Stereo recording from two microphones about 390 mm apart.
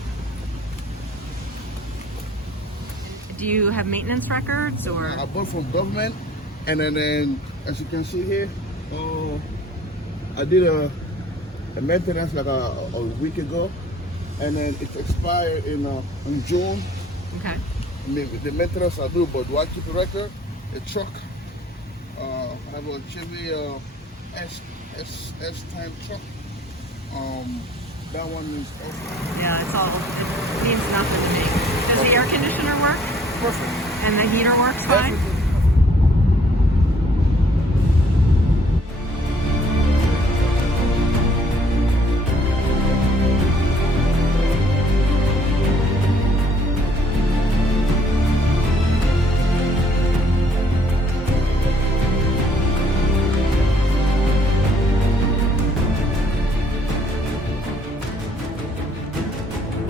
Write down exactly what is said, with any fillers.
Do you have maintenance records or? I bought from government, and then, then as you can see here, uh, I did a, a maintenance like a, a week ago, and then it expired in uh, in June. Okay. The maintenance I do, but do I keep a record? The truck, uh, I have a Chevy uh, S S S time truck. Um, that one is open. Yeah, it's all. It means nothing to me. Does okay. the air conditioner work? Perfect. And the heater works fine? Perfect.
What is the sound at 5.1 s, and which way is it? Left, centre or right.
Speech, left.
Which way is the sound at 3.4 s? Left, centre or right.
Centre.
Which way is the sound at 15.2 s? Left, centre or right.
Left.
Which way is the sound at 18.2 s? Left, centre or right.
Left.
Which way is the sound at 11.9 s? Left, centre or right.
Left.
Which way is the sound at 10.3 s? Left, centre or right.
Left.